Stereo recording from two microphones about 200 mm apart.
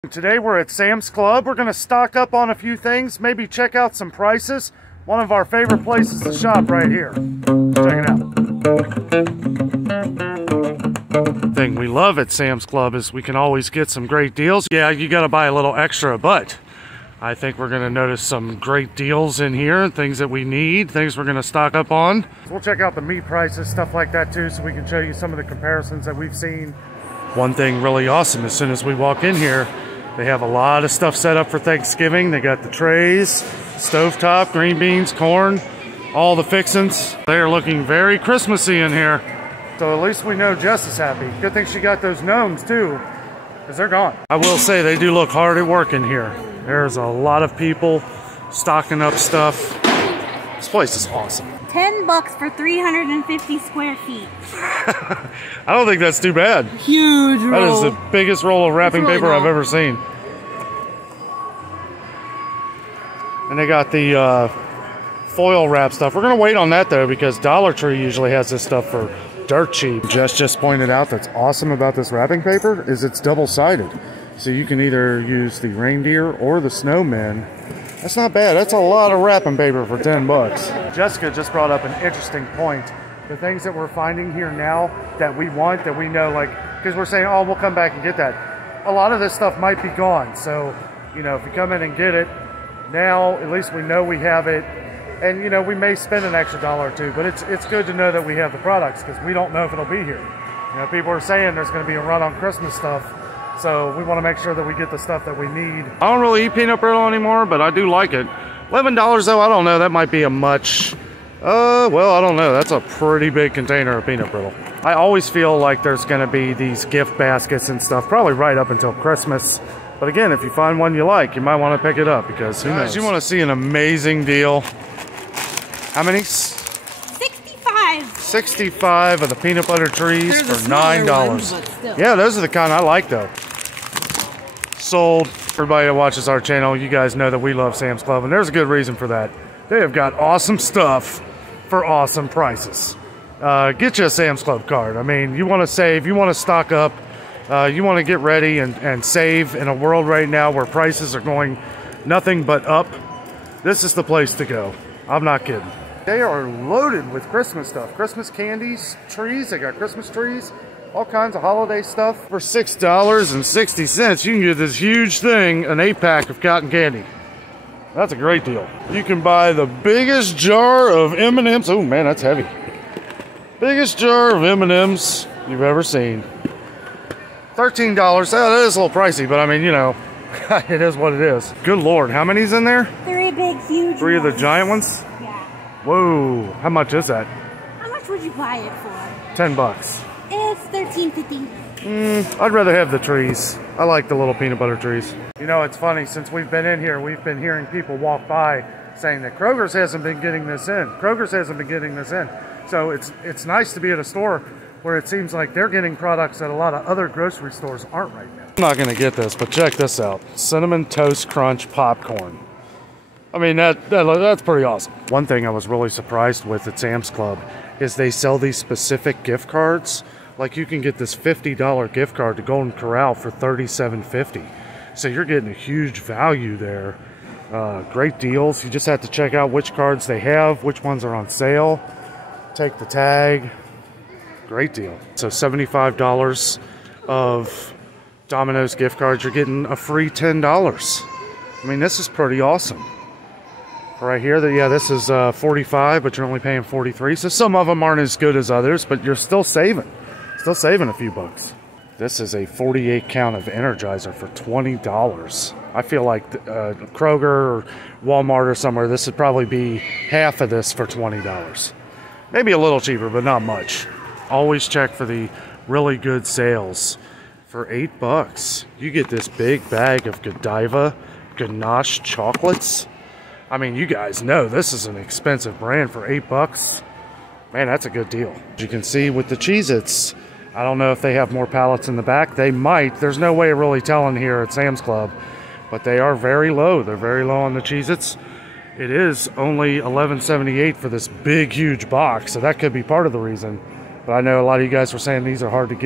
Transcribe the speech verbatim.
Today we're at Sam's Club. We're going to stock up on a few things, maybe check out some prices. One of our favorite places to shop right here. Check it out. The thing we love at Sam's Club is we can always get some great deals. Yeah, you got to buy a little extra, but I think we're going to notice some great deals in here, things that we need, things we're going to stock up on. We'll check out the meat prices, stuff like that too, so we can show you some of the comparisons that we've seen. One thing really awesome, as soon as we walk in here, they have a lot of stuff set up for Thanksgiving. They got the trays, stovetop, green beans, corn, all the fixins. They are looking very Christmassy in here. So at least we know Jess is happy. Good thing she got those gnomes too, because they're gone. I will say they do look hard at work in here. There's a lot of people stocking up stuff. This place is awesome. ten bucks for three hundred fifty square feet. I don't think that's too bad. Huge roll. That is the biggest roll of wrapping really paper not. I've ever seen. And they got the uh, foil wrap stuff. We're going to wait on that though, because Dollar Tree usually has this stuff for dirt cheap. Jess just pointed out that's awesome about this wrapping paper is it's double-sided. So you can either use the reindeer or the snowmen. That's not bad. That's a lot of wrapping paper for ten bucks. Jessica just brought up an interesting point. The things that we're finding here now that we want, that we know, like, because we're saying, oh, we'll come back and get that. A lot of this stuff might be gone. So, you know, if you come in and get it, now at least we know we have it. And, you know, we may spend an extra dollar or two, but it's, it's good to know that we have the products because we don't know if it'll be here. You know, people are saying there's going to be a run on Christmas stuff. So we want to make sure that we get the stuff that we need. I don't really eat peanut brittle anymore, but I do like it. eleven dollars though, I don't know. That might be a much... Uh, well, I don't know. That's a pretty big container of peanut brittle. I always feel like there's going to be these gift baskets and stuff, probably right up until Christmas. But again, if you find one you like, you might want to pick it up because who knows? Guys, you want to see an amazing deal? How many? sixty-five. sixty-five of the peanut butter trees There's for nine dollars. Ones, yeah, those are the kind I like though. Sold. Everybody that watches our channel, you guys know that we love Sam's Club, and there's a good reason for that. They have got awesome stuff for awesome prices. Uh, get you a Sam's Club card. I mean, you want to save, you want to stock up, uh, you want to get ready and, and save in a world right now where prices are going nothing but up. This is the place to go. I'm not kidding. They are loaded with Christmas stuff. Christmas candies, trees, they got Christmas trees. All kinds of holiday stuff. For six dollars and sixty cents, you can get this huge thing, an eight pack of cotton candy. That's a great deal. You can buy the biggest jar of M and M's. Oh man, that's heavy. Biggest jar of M and M's you've ever seen. thirteen dollars. Oh, that is a little pricey, but I mean, you know, it is what it is. Good Lord, how many's in there? Three big, huge Three ones. of the giant ones? Yeah. Whoa, how much is that? How much would you buy it for? Ten bucks. It's thirteen fifty. Mm, I'd rather have the trees. I like the little peanut butter trees. You know, it's funny, since we've been in here, we've been hearing people walk by saying that Kroger's hasn't been getting this in. Kroger's hasn't been getting this in. So it's it's nice to be at a store where it seems like they're getting products that a lot of other grocery stores aren't right now. I'm not gonna get this, but check this out. Cinnamon Toast Crunch popcorn. I mean, that, that that's pretty awesome. One thing I was really surprised with at Sam's Club is they sell these specific gift cards. Like you can get this fifty dollar gift card to Golden Corral for thirty-seven fifty. So you're getting a huge value there. Uh, great deals. You just have to check out which cards they have, which ones are on sale. Take the tag. Great deal. So seventy-five dollars of Domino's gift cards, you're getting a free ten dollars. I mean, this is pretty awesome. Right here, yeah, this is uh, forty-five, but you're only paying forty-three. So some of them aren't as good as others, but you're still saving. Still saving a few bucks. This is a forty-eight count of Energizer for twenty dollars. I feel like uh, Kroger or Walmart or somewhere, this would probably be half of this for twenty dollars. Maybe a little cheaper, but not much. Always check for the really good sales. For eight bucks, you get this big bag of Godiva Ganache chocolates. I mean, you guys know this is an expensive brand for eight bucks. Man, that's a good deal. As you can see with the Cheez-Its, I don't know if they have more pallets in the back. They might. There's no way of really telling here at Sam's Club, but they are very low. They're very low on the Cheez-Its. It is only eleven seventy-eight for this big, huge box, so that could be part of the reason. But I know a lot of you guys were saying these are hard to get.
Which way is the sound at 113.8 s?
Centre (ahead or behind).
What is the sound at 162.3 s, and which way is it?
Speech, 5° left (ahead or behind).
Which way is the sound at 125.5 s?
Centre (ahead or behind).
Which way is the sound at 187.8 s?
15° left (ahead or behind).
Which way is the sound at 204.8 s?
10° left (ahead or behind).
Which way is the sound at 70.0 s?
30° left (ahead or behind).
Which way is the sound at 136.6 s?
Centre (ahead or behind).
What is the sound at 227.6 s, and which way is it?
Speech, 5° right (ahead or behind).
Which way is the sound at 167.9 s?
5° left (ahead or behind).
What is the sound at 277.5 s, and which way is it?
Speech, 5° left (ahead or behind).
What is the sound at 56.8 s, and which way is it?
Speech, 25° right (ahead or behind).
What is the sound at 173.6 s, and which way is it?
Speech, 5° left (ahead or behind).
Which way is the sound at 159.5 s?
10° right (ahead or behind).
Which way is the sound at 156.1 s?
5° right (ahead or behind).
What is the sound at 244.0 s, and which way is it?
Speech, 5° left (ahead or behind).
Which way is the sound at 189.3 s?
10° left (ahead or behind).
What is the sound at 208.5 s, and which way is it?
Speech, 5° right (ahead or behind).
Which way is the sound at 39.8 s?
15° left (ahead or behind).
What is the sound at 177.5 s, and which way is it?
Speech, centre (ahead or behind).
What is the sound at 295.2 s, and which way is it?
Speech, 10° right (ahead or behind).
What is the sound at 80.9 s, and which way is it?
Speech, 10° left (ahead or behind).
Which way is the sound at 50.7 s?
Centre (ahead or behind).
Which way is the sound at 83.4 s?
15° left (ahead or behind).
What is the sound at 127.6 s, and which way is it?
Speech, 5° left (ahead or behind).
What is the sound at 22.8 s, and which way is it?
Speech, 15° left (ahead or behind).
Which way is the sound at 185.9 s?
5° left (ahead or behind).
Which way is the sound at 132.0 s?
Centre (ahead or behind).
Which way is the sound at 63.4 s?
Centre (ahead or behind).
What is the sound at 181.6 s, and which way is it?
Speech, 10° left (ahead or behind).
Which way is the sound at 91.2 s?
15° left (ahead or behind).